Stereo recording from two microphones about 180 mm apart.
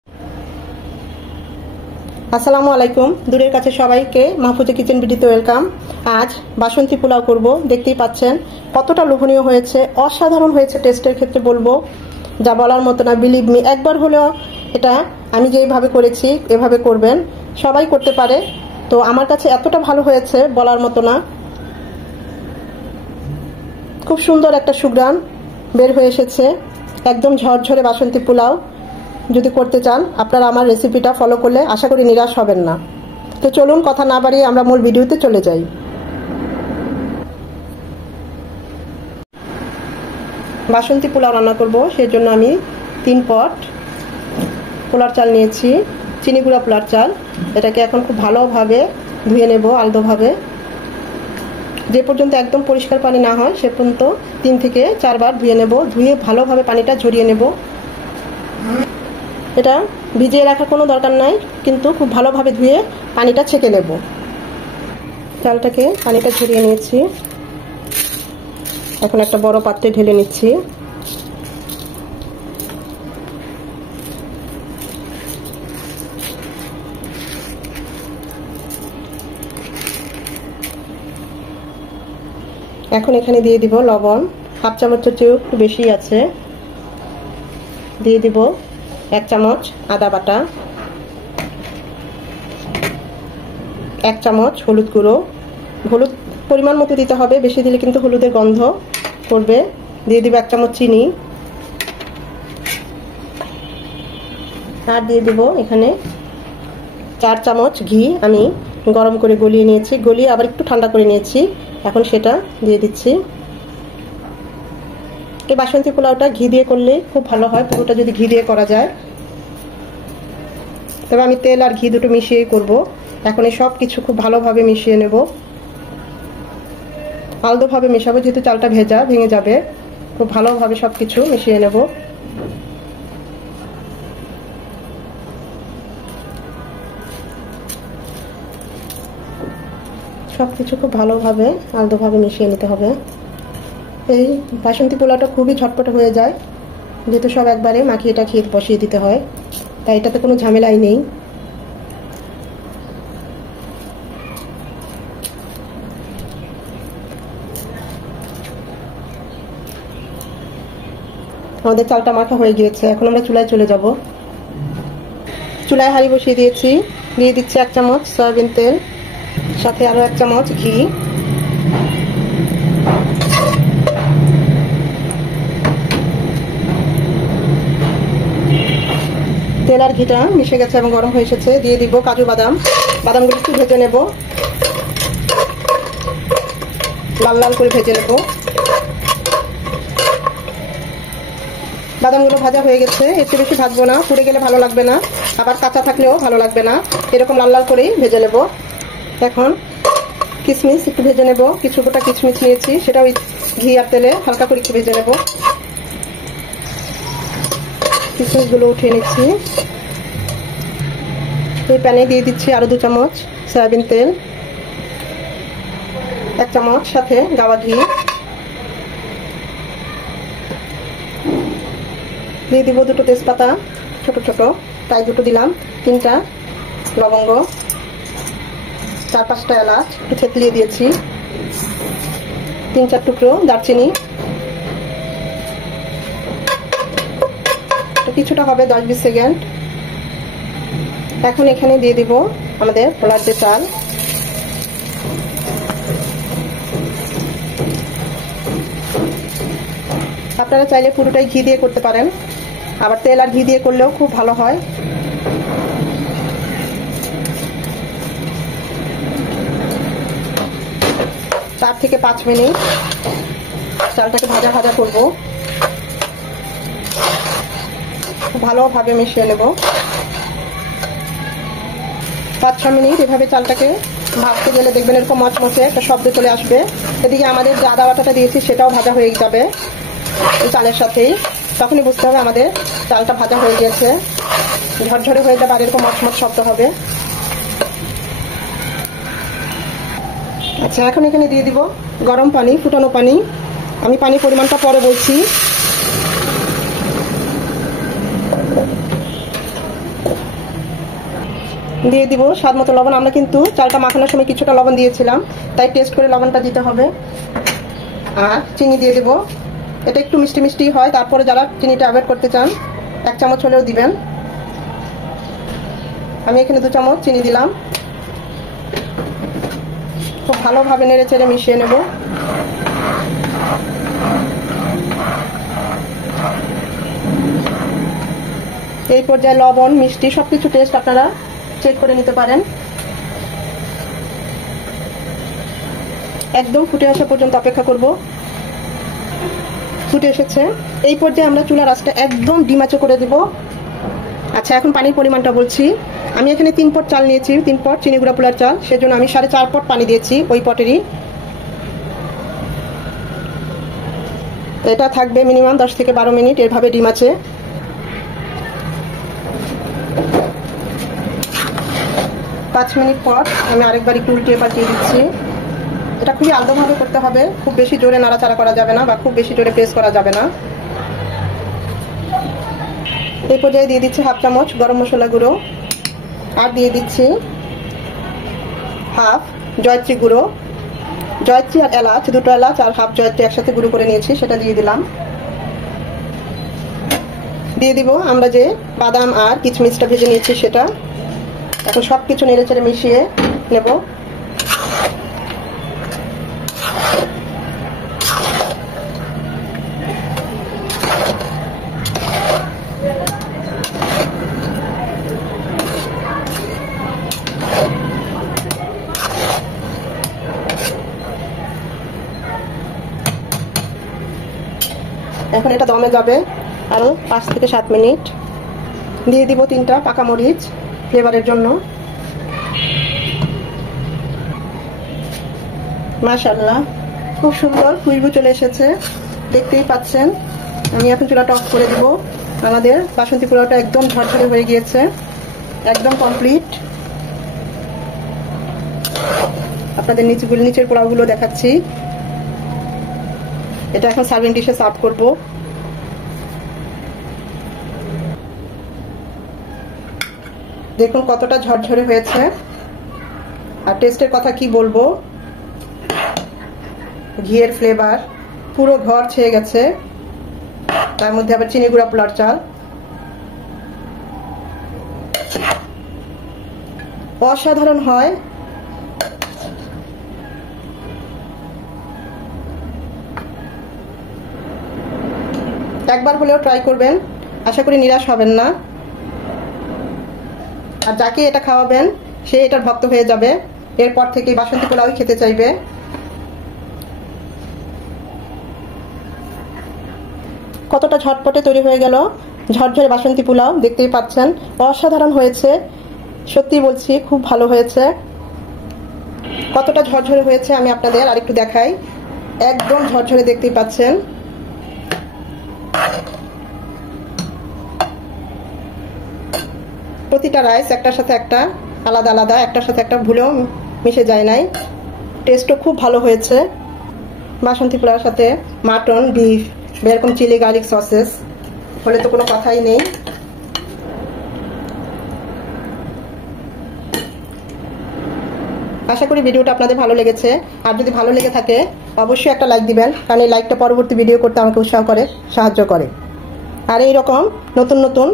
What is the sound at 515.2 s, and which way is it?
A woman's voice, 45° left (ahead or behind).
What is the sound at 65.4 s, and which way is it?
Speech, 40° right (ahead or behind).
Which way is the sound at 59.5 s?
30° left (ahead or behind).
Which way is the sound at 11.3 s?
30° left (ahead or behind).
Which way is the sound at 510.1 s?
55° left (ahead or behind).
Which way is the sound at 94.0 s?
35° left (ahead or behind).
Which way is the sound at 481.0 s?
50° left (ahead or behind).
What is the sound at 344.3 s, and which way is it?
A woman's voice, 45° left (ahead or behind).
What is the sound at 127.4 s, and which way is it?
A woman's voice, 35° left (ahead or behind).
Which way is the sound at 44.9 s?
45° left (ahead or behind).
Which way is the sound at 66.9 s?
40° right (ahead or behind).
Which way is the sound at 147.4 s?
50° left (ahead or behind).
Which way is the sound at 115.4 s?
30° left (ahead or behind).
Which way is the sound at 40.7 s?
45° left (ahead or behind).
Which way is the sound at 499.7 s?
45° left (ahead or behind).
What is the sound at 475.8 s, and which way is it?
A woman's voice, 50° left (ahead or behind).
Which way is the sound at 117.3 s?
45° left (ahead or behind).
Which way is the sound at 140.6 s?
50° left (ahead or behind).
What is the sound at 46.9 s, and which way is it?
A woman's voice, 45° left (ahead or behind).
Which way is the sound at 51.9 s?
45° left (ahead or behind).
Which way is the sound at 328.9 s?
50° left (ahead or behind).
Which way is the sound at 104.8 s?
55° left (ahead or behind).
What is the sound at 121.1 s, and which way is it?
A woman's voice, 50° left (ahead or behind).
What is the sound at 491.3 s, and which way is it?
A woman's voice, 35° left (ahead or behind).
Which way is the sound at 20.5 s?
35° left (ahead or behind).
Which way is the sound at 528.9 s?
50° left (ahead or behind).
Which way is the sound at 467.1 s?
50° left (ahead or behind).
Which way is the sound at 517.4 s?
40° left (ahead or behind).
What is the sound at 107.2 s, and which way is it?
A woman's voice, 35° left (ahead or behind).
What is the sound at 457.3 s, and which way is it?
A woman's voice, 55° left (ahead or behind).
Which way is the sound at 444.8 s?
45° left (ahead or behind).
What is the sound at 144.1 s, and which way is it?
A woman's voice, 50° left (ahead or behind).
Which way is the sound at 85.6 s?
45° left (ahead or behind).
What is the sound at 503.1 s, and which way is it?
A woman's voice, 50° left (ahead or behind).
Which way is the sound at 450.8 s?
50° left (ahead or behind).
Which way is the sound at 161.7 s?
30° left (ahead or behind).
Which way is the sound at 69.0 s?
30° right (ahead or behind).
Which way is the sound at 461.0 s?
60° left (ahead or behind).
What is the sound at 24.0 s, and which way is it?
A woman's voice, 25° left (ahead or behind).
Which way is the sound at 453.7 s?
50° left (ahead or behind).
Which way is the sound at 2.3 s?
25° left (ahead or behind).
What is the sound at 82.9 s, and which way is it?
Speech, 35° left (ahead or behind).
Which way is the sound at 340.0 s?
40° left (ahead or behind).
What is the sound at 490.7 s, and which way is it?
Speech, 30° left (ahead or behind).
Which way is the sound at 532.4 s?
20° left (ahead or behind).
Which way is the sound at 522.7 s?
35° left (ahead or behind).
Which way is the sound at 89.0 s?
40° left (ahead or behind).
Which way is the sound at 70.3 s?
35° right (ahead or behind).